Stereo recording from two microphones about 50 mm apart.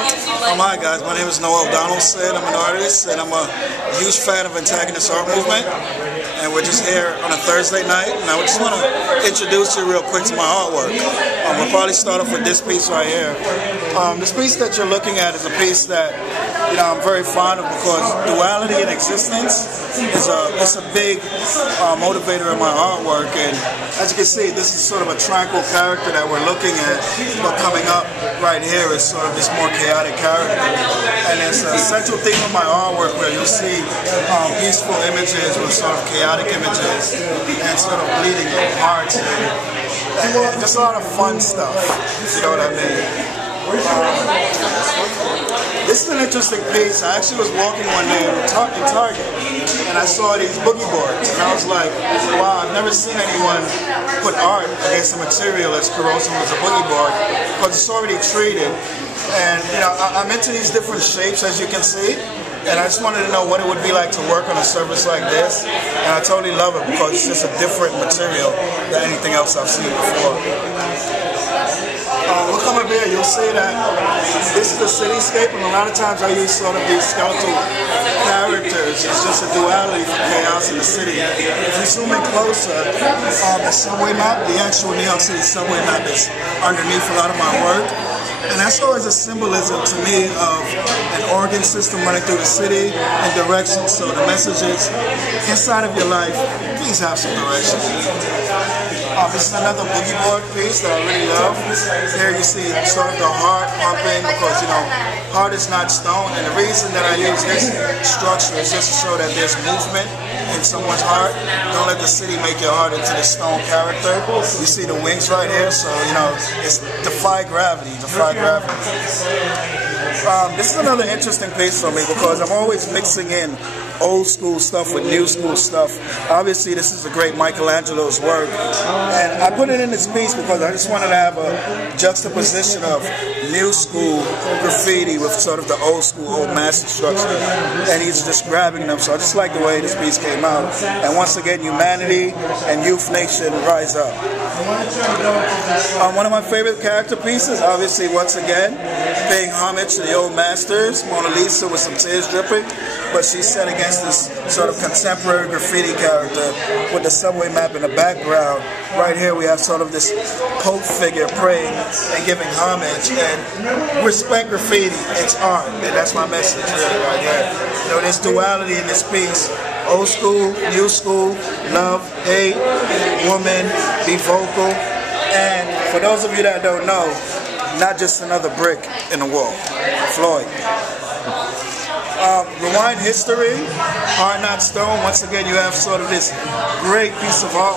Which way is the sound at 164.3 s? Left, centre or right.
Right.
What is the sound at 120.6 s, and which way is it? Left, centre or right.
A man's voice, right.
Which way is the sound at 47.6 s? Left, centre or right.
Right.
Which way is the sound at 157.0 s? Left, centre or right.
Right.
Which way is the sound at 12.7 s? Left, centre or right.
Right.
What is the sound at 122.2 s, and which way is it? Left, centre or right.
A man's voice, right.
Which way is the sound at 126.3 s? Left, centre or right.
Right.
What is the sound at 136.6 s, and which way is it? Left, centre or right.
A man's voice, right.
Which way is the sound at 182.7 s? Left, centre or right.
Right.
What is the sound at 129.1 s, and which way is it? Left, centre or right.
A man's voice, right.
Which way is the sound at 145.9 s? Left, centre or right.
Right.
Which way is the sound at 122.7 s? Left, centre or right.
Right.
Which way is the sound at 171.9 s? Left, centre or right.
Right.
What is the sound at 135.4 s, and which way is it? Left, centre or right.
A man's voice, right.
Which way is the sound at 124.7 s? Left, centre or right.
Right.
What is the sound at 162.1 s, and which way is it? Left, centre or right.
A man's voice, centre.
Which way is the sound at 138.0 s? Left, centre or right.
Right.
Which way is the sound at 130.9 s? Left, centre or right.
Right.